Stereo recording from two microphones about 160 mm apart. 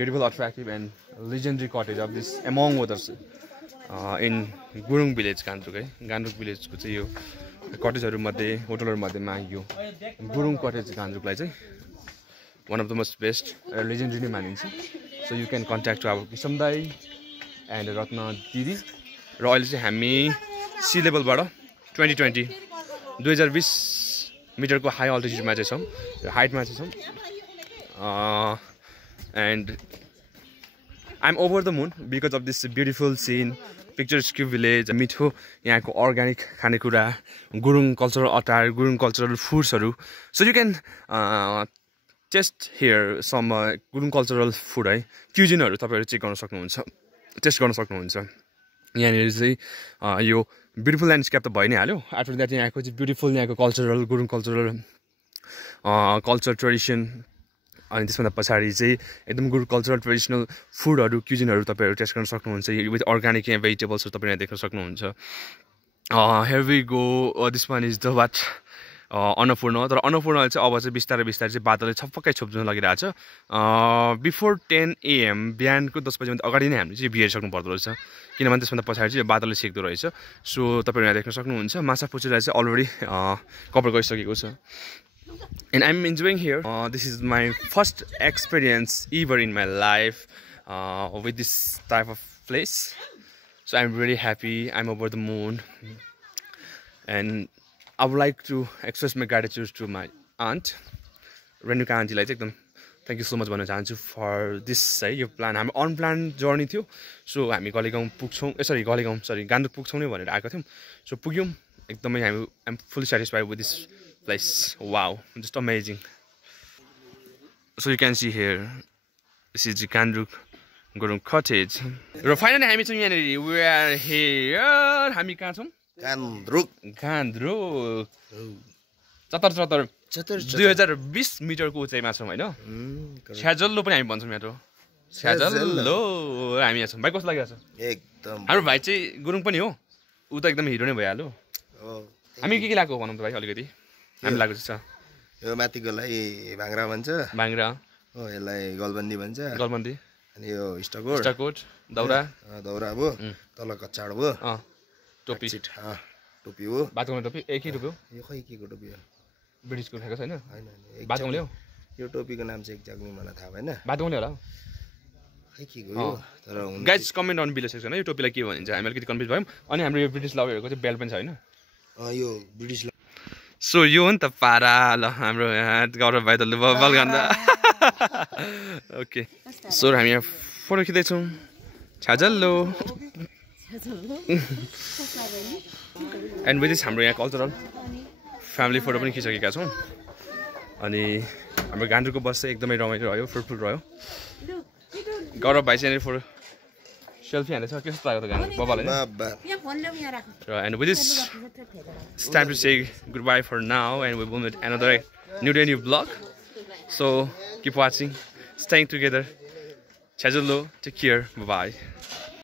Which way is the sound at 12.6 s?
5° right (ahead or behind).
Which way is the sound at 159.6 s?
Centre (ahead or behind).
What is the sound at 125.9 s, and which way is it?
Speech, 20° right (ahead or behind).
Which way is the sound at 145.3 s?
35° right (ahead or behind).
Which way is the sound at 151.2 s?
10° left (ahead or behind).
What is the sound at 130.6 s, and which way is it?
Speech, 5° left (ahead or behind).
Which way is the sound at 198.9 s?
25° right (ahead or behind).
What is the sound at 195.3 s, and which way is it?
Speech, centre (ahead or behind).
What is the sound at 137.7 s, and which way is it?
Speech, 20° right (ahead or behind).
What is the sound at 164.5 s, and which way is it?
Speech, 20° right (ahead or behind).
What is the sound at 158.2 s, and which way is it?
Speech, 20° right (ahead or behind).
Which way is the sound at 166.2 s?
40° right (ahead or behind).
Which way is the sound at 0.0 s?
20° right (ahead or behind).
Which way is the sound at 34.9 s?
15° right (ahead or behind).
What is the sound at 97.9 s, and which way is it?
Speech, 15° right (ahead or behind).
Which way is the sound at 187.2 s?
20° right (ahead or behind).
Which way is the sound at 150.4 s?
20° right (ahead or behind).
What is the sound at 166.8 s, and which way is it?
Speech, 5° left (ahead or behind).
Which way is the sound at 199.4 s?
10° right (ahead or behind).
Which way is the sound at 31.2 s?
15° right (ahead or behind).